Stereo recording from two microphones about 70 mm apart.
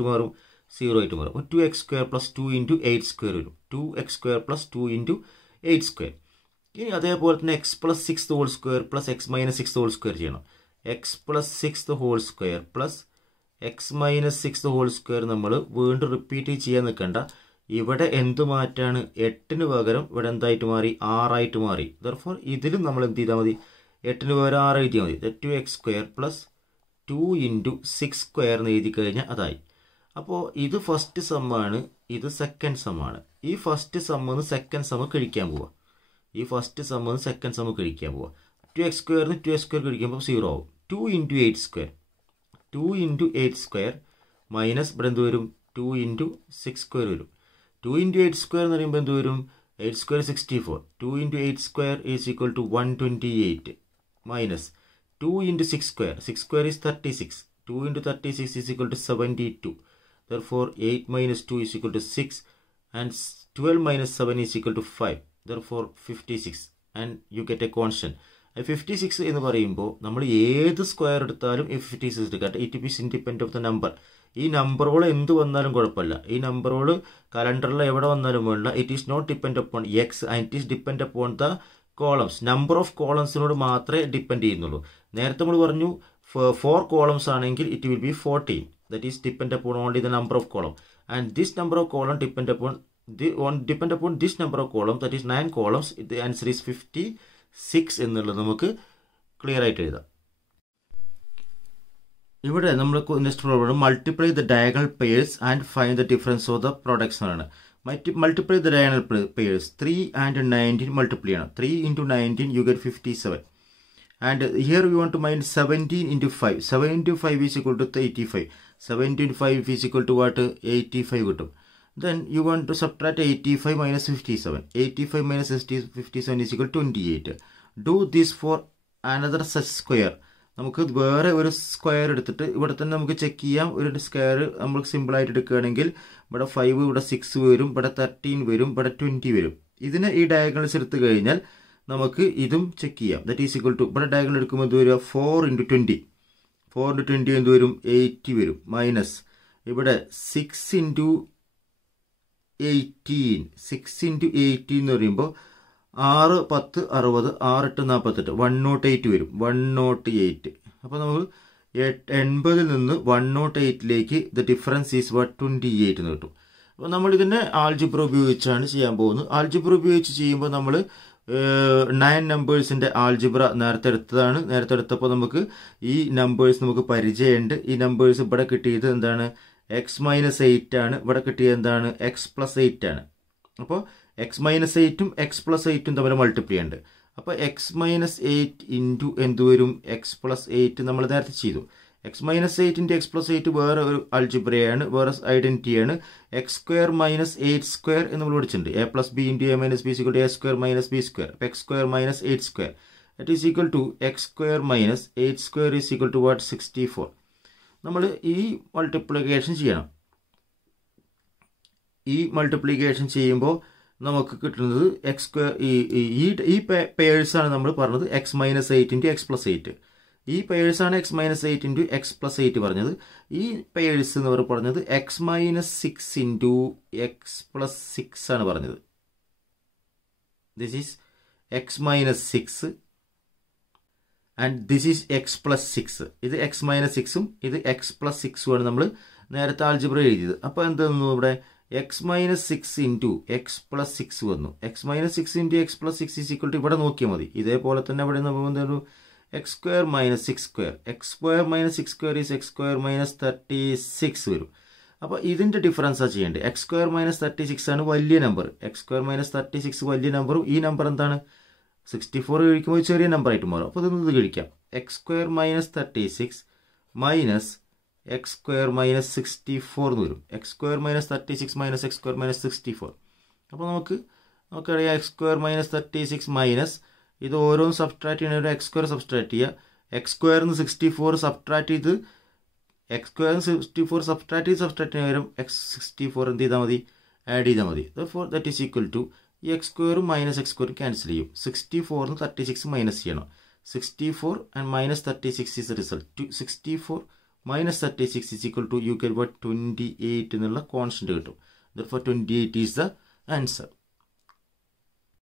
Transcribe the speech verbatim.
മാറും സീറോ ആയിട്ട് മാറും. അപ്പോൾ to X square plus two into eight square വരും. To X square plus two into eight square. ഇനി അതേപോലെ തന്നെ X plus six whole square plus X minus six whole square ചെയ്യണം. X plus six whole square plus X minus six whole square നമ്മൾ വീണ്ടും repeat ചെയ്യാൻ നിൽക്കണ്ട. ഇവിടെ എന്ത് മാറ്റാണ്? എട്ടിന് പകരം ഇവിടെ എന്തായിട്ട് മാറി? ആറായിട്ട് മാറി. ദർഫോർ ഇതിലും നമ്മൾ എന്ത് ചെയ്താൽ മതി? എട്ടിന് പകരം ആറ് എഴുതിയാൽ മതി. To X square plus two into six square എന്ന് എഴുതി കഴിഞ്ഞാൽ അതായി. അപ്പോൾ ഇത് ഫസ്റ്റ് സമ്മാണ്, ഇത് സെക്കൻഡ് സമ്മാണ്. ഈ ഫസ്റ്റ് സമ്മിന്ന് സെക്കൻഡ് സമ്മ് കഴിക്കാൻ പോവുക. ഈ ഫസ്റ്റ് സമ്മിന്ന് സെക്കൻഡ് സമ്മ് കഴിക്കാൻ പോവുക. ടു എക്സ് സ്ക്വയറിന് ടു എക്സ് സ്ക്വയർ കഴിക്കുമ്പോൾ സീറോ ആവും. Two into eight square two into eight square minus ഇവിടെ എന്ത് വരും? ടു ഇൻറ്റു സിക്സ് സ്ക്വയർ വരും. ടു ഇൻറ്റു എയ്റ്റ് സ്ക്വയർ എന്ന് പറയുമ്പോൾ എന്ത് വരും? Eight square sixty four. Two into eight square is equal to one twenty eight minus two into six square. Six square is thirty six. Two into thirty six is equal to seventy two. Therefore, eight minus two is equal to six and twelve minus seven is equal to five. Therefore, fifty-six and you get a constant. fifty-six എന്ന് പറയുമ്പോൾ നമ്മൾ ഏത് square എടുത്താലും fifty-six എടുക്കാം. It is independent of the number. ഈ നമ്പറോട് എന്ത് വന്നാലും കുഴപ്പമില്ല. ഈ നമ്പറോട് കലണ്ടറിൽ എവിടെ വന്നാലും വേണ്ട. It is not depend upon X and it is depend upon the columns. Number of കോളംസിനോട് മാത്രമേ ഡിപ്പെൻഡ് ചെയ്യുന്നുള്ളൂ. നേരത്തെ നമ്മൾ പറഞ്ഞു ഫോർ കോളംസ് ആണെങ്കിൽ it will be fourteen. That is depend upon only the number of column, and this number of column depend upon the on depend upon this number of column, that is nine columns. The answer is fifty-six എന്നുള്ളത് നമുക്ക് clear ആയിട്ട് എഴുതാം. ഇവിടെ നമ്മൾ next problem multiply the diagonal pairs and find the difference of the products ആണ്. Multiply the diagonal pairs. Three and nineteen multiply ചെയ്യണം. Three into nineteen you get fifty seven. And here we want to find seventeen into five. seven into five is equal to eighty-five. seventeen into five is equal to what? eighty-five. Then you want to subtract eighty-five minus fifty-seven. eighty-five minus fifty-seven is equal to twenty-eight. Do this for another such square. നമുക്ക് വേറെ ഒരു square എടുത്തിട്ട് ഇവിടെ തന്നെ നമുക്ക് check ചെയ്യാം. ഒരു square നമ്മൾ സിമ്പിളായിട്ട് എടുക്കുകയാണെങ്കിൽ ഇവിടെ ഫൈവ്, ഇവിടെ സിക്സ് വരും, ഇവിടെ തേർട്ടീൻ വരും, ഇവിടെ ട്വൻറ്റി വരും. ഇതിനെ ഈ ഡയഗണൽസ് എടുത്തു കഴിഞ്ഞാൽ നമുക്ക് ഇതും ചെക്ക് ചെയ്യാം. ദറ്റ് ഈസ് ഈക്വൽ ടു ഇവിടെ ഡയഗണൽ എടുക്കുമ്പോൾ എന്ത് വരിക? Four into twenty. Four into twenty എന്ത് വരും? എയ്റ്റി വരും. മൈനസ് ഇവിടെ six into eighteen. Six into eighteen എന്ന് പറയുമ്പോൾ ആറ് പത്ത് അറുപത്, ആറ് എട്ട് നാൽപ്പത്തെട്ട്, വൺ നോട്ട് എയ്റ്റ് വരും. One not eight. അപ്പോൾ നമുക്ക് എൺപതിൽ നിന്ന് one not എയ്റ്റിലേക്ക് the difference is what? Twenty eight എന്ന് കിട്ടും. അപ്പോൾ നമ്മളിതിനെ ആൾജിബ്ര ഉപയോഗിച്ചാണ് ചെയ്യാൻ പോകുന്നത്. ആൾജിബ്ര ഉപയോഗിച്ച് ചെയ്യുമ്പോൾ നമ്മൾ നയൻ നമ്പേഴ്സിൻ്റെ ആൾജിബ്ര നേരത്തെ എടുത്തതാണ്. നേരത്തെ എടുത്തപ്പോൾ നമുക്ക് ഈ നമ്പേഴ്സ് നമുക്ക് പരിചയമുണ്ട്. ഈ നമ്പേഴ്സ് ഇവിടെ കിട്ടിയത് എന്താണ്? എക്സ് മൈനസ് എയ്റ്റ് ആണ്. ഇവിടെ കിട്ടിയത് എന്താണ്? എക്സ് പ്ലസ് എയ്റ്റ് ആണ്. അപ്പോൾ എക്സ് മൈനസ് എയ്റ്റും എക്സ് പ്ലസ് എയ്റ്റും തമ്മിൽ മൾട്ടിപ്ലൈ ഉണ്ട്. അപ്പോൾ എക്സ് മൈനസ് എയ്റ്റ് ഇൻറ്റു എന്ത് വരും? എക്സ് പ്ലസ് എയ്റ്റ് നമ്മൾ നേരത്തെ ചെയ്തു. X minus eight into X plus eight വേറെ ഒരു അൾജിബ്രയാണ്, വേറെ ഐഡന്റിറ്റിയാണ്. X square minus eight square എന്ന് നമ്മൾ പഠിച്ചിട്ടുണ്ട്. A plus B into A minus B equal to A square minus B square. അപ്പോൾ X square minus eight square that is equal to X square minus eight square is equal to what? Sixty four. നമ്മൾ ഈ multiplication ചെയ്യണം. ഈ multiplication ചെയ്യുമ്പോൾ നമുക്ക് കിട്ടുന്നത് X square ഈ ഈ പേഴ്സാണ് നമ്മൾ പറഞ്ഞത് X minus eight into X plus eight. ഈ പേഴ്സാണ് X minus eight into X plus eight പറഞ്ഞത്. ഈ പേഴ്സ് എന്ന് അവർ പറഞ്ഞത് X minus six into X plus six ആണ് പറഞ്ഞത്. This is X minus six and this is X plus six. ഇത് X minus സിക്സും ഇത് എക്സ് പ്ലസ് സിക്സും ആണ് നമ്മൾ നേരത്തെ ആൾജിബ്ര എഴുതിയത്. അപ്പോൾ എന്തായിരുന്നു ഇവിടെ? X minus six into X plus six വന്നു. X minus six into X plus six is equal to ഇവിടെ നോക്കിയാൽ മതി. ഇതേപോലെ തന്നെ ഇവിടെ നമ്മൾ എന്തായിരുന്നു? X square minus six square. X square minus six square is X square minus thirty six വരും. അപ്പോൾ ഇതിൻ്റെ ഡിഫറൻസാണ് ചെയ്യേണ്ടത്. X square minus thirty six ആണ് വലിയ number. X square minus thirty six വലിയ നമ്പറും ഈ നമ്പർ എന്താണ്? സിക്സ്റ്റി ഫോർ കഴിക്കുമ്പോൾ ചെറിയ നമ്പർ ആയിട്ട് മാറും. അപ്പോൾ ഇതൊന്നും ഇത് കഴിക്കാം. X square minus thirty six minus X square minus sixty four എന്ന് വരും. X square minus thirty six minus X square minus sixty four. അപ്പോൾ നമുക്ക് നമുക്കറിയാം X square minus thirty six minus ഇത് ഓരോന്ന് സബ്ട്രാക്ട് ചെയ്യണ എക്സ് സ്ക്വയർ സബ്ട്രാക്ട് ചെയ്യുക. X സ്ക്വയറിന് സിക്സ്റ്റി ഫോർ സബ്ട്രാക്ട് ചെയ്ത് എക്സ് സ്ക്വയറിന് സിക്സ്റ്റി ഫോർ സബ്ട്രാക്ട് ചെയ്ത് സബ്ട്രാക്ട് ചെയ്യുന്ന പകരം എക്സ് സിക്സ്റ്റി ഫോർ എന്ത് ചെയ്താൽ മതി? ആഡ് ചെയ്താൽ മതി. For that is equal to ഈ എക്സ് സ്ക്വയറും മൈനസ് എക്സ് സ്ക്വയറും ക്യാൻസൽ ചെയ്യും. സിക്സ്റ്റി ഫോറിന് തേർട്ടി സിക്സ് മൈനസ് ചെയ്യണം. Sixty four and minus thirty six is result. To sixty four minus thirty six is equal to you get what? Twenty eight എന്നുള്ള constant കിട്ടും. Therefore twenty eight is the answer.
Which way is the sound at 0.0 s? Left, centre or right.
Right.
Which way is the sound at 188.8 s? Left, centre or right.
Right.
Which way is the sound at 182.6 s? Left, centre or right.
Right.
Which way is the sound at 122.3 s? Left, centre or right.
Right.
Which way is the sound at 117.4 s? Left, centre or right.
Right.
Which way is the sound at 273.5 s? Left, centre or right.
Right.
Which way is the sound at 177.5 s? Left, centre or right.
Right.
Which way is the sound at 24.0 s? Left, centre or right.
Right.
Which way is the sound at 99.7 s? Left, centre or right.
Right.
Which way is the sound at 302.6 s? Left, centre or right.
Right.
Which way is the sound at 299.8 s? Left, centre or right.
Right.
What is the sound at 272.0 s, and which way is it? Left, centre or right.
Speech, right.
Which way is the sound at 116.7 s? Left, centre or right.
Right.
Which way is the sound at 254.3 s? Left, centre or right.
Right.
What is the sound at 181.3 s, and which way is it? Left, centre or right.
Speech, right.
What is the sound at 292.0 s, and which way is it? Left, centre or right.
Speech, right.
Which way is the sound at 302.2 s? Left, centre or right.
Right.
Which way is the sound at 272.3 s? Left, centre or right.
Right.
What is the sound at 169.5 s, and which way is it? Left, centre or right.
Speech, right.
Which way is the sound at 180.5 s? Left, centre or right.
Right.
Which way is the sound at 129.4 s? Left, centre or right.
Right.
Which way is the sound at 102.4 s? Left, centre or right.
Right.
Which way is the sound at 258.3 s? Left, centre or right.
Right.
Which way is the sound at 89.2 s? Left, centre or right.
Right.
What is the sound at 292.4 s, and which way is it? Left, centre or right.
Speech, right.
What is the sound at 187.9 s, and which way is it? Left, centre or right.
Speech, right.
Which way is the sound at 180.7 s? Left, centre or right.
Right.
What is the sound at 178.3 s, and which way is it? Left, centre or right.
Speech, right.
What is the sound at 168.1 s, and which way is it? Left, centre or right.
Speech, right.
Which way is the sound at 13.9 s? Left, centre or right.
Right.